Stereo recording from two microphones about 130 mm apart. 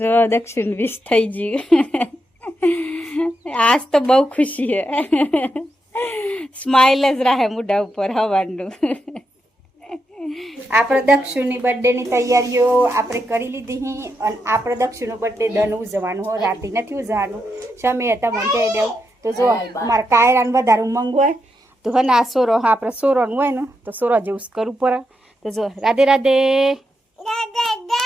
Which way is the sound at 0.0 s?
15° left (ahead or behind).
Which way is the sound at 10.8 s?
5° right (ahead or behind).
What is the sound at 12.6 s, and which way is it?
A woman's voice, 15° right (ahead or behind).